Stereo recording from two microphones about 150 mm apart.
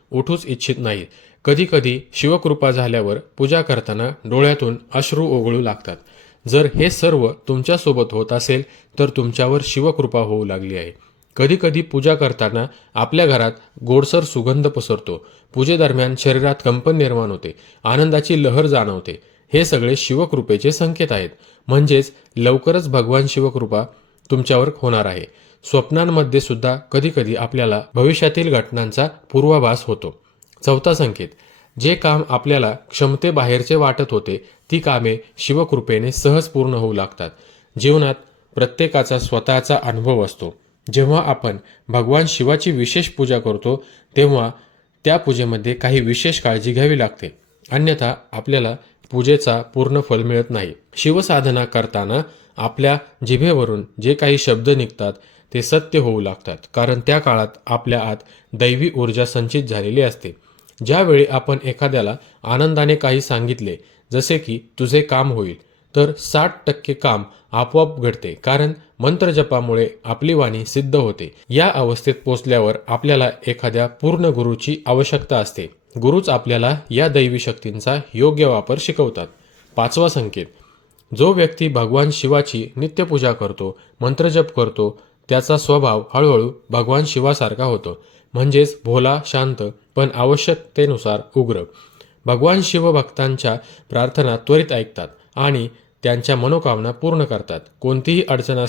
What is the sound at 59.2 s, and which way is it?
Speech, 50° left (ahead or behind).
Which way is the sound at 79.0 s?
50° left (ahead or behind).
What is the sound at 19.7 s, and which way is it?
Speech, 40° left (ahead or behind).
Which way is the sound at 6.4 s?
50° left (ahead or behind).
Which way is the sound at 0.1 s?
45° left (ahead or behind).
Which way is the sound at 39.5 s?
45° left (ahead or behind).